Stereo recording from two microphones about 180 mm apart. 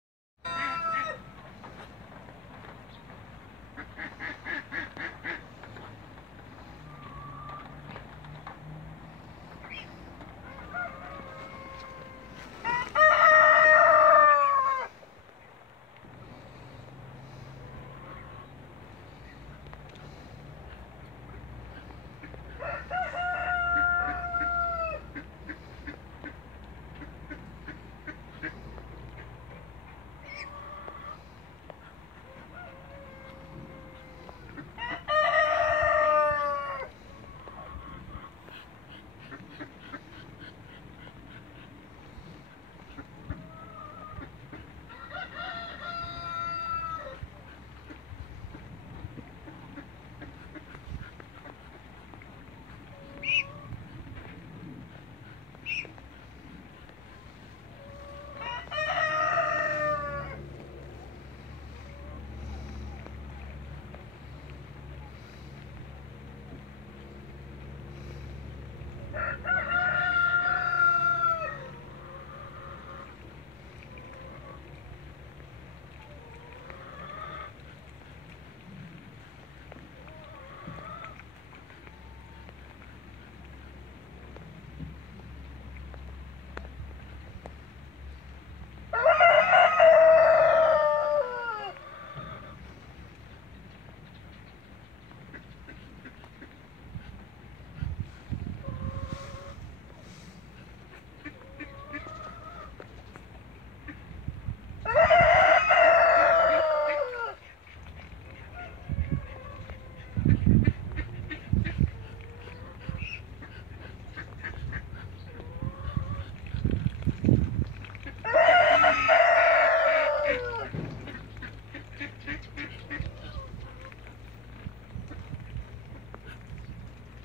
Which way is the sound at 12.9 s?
40° right (ahead or behind).